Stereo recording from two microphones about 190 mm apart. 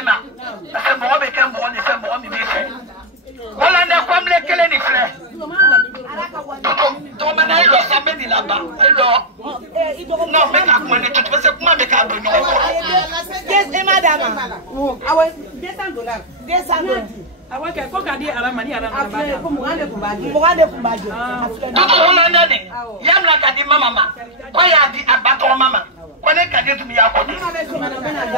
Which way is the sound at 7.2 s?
30° right (ahead or behind).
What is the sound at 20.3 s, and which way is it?
A man's voice, 30° right (ahead or behind).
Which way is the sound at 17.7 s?
5° right (ahead or behind).